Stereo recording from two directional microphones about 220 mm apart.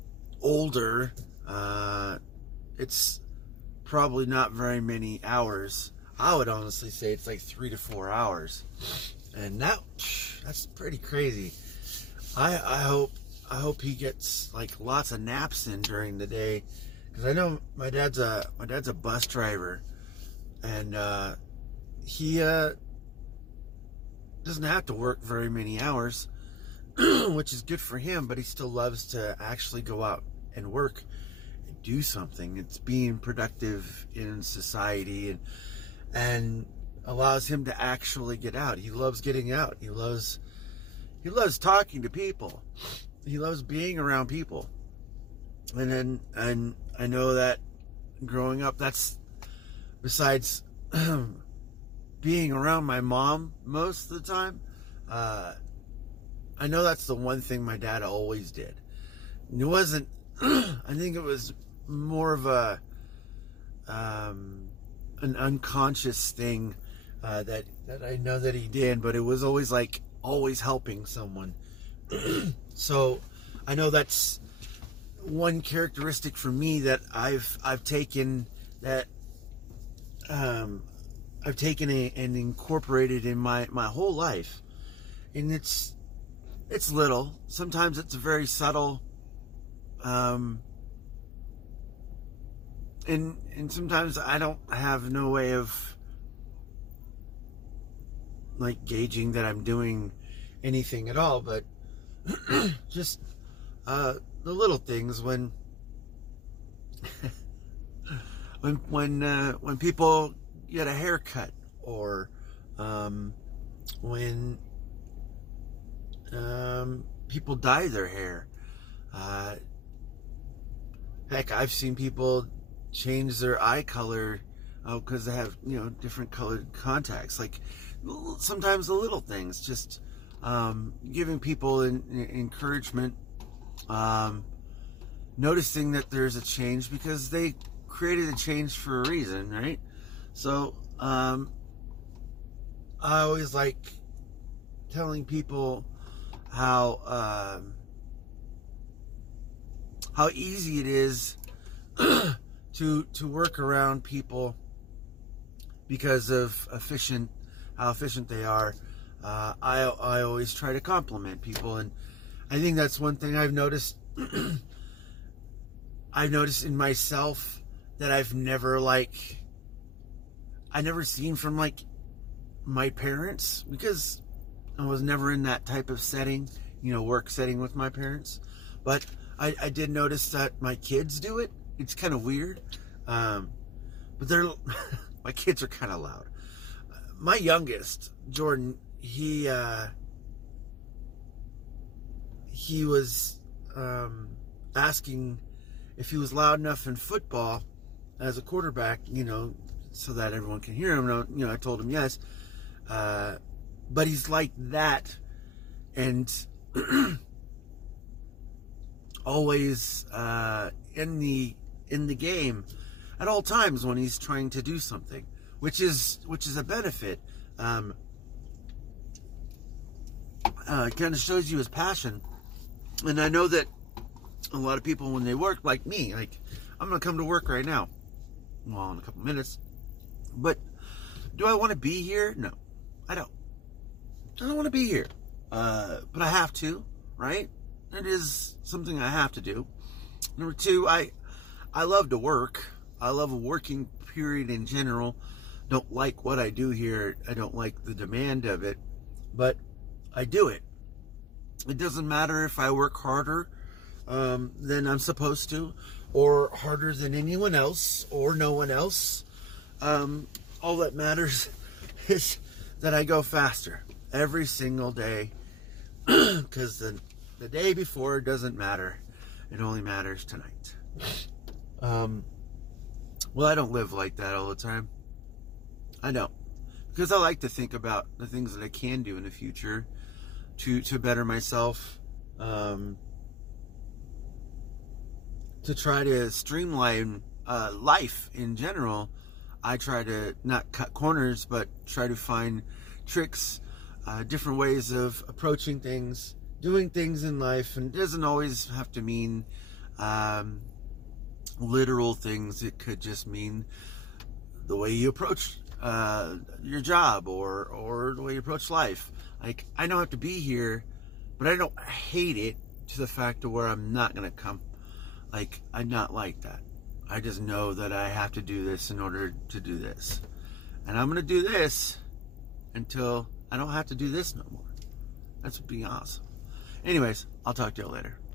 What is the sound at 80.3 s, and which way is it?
Speech, 15° right (ahead or behind).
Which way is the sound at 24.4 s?
15° right (ahead or behind).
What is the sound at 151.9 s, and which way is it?
Sigh, 15° right (ahead or behind).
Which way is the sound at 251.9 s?
10° right (ahead or behind).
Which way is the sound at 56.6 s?
15° right (ahead or behind).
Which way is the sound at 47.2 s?
10° right (ahead or behind).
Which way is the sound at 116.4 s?
20° right (ahead or behind).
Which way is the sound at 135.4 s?
10° right (ahead or behind).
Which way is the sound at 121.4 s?
15° right (ahead or behind).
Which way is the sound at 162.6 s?
15° right (ahead or behind).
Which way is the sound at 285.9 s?
15° right (ahead or behind).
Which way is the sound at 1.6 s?
15° right (ahead or behind).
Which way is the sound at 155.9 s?
15° right (ahead or behind).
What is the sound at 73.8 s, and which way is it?
A man's voice, 25° right (ahead or behind).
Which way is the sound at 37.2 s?
15° right (ahead or behind).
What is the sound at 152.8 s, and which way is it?
Speech, 15° right (ahead or behind).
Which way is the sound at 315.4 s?
10° right (ahead or behind).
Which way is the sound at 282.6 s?
25° right (ahead or behind).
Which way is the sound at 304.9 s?
15° right (ahead or behind).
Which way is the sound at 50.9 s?
15° right (ahead or behind).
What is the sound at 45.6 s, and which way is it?
Speech, 15° right (ahead or behind).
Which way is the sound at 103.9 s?
15° right (ahead or behind).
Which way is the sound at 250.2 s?
10° right (ahead or behind).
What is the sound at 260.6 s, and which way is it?
Speech, 25° right (ahead or behind).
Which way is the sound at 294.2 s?
10° right (ahead or behind).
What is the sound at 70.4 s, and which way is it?
Speech, 10° right (ahead or behind).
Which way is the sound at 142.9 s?
20° right (ahead or behind).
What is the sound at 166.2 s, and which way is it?
A man's voice, 15° right (ahead or behind).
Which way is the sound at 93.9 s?
10° right (ahead or behind).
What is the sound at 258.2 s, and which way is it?
Speech, 25° right (ahead or behind).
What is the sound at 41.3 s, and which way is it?
Speech, 15° right (ahead or behind).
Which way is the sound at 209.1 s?
15° right (ahead or behind).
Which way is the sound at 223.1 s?
Centre (ahead or behind).